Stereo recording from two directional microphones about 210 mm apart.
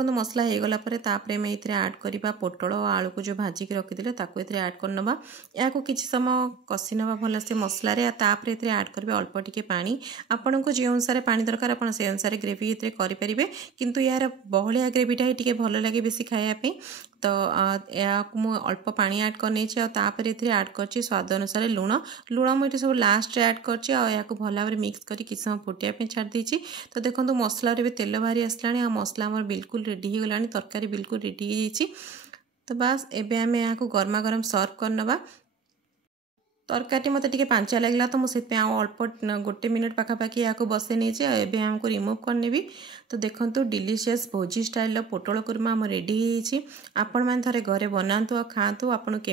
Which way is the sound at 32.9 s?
20° right (ahead or behind).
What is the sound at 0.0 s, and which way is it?
Speech, 20° right (ahead or behind).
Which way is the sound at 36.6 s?
20° right (ahead or behind).